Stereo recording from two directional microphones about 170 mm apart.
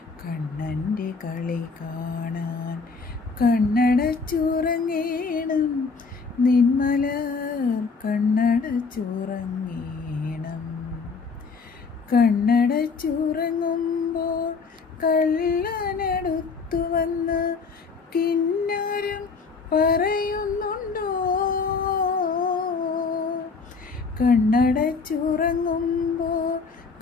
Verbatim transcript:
കണ്ണൻ്റെ കളി കാണാൻ കണ്ണടച്ചുറങ്ങേണം, നിന്മലർ കണ്ണടച്ചുറങ്ങേണം. കണ്ണടച്ചുറങ്ങുമ്പോൾ കള്ളനടുത്തു വന്ന് കിന്നാരം പറയുന്നുണ്ടോ? കണ്ണടച്ചുറങ്ങുമ്പോൾ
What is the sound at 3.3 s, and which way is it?
Mantra, 60° left (ahead or behind).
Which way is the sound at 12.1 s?
60° left (ahead or behind).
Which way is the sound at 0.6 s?
55° left (ahead or behind).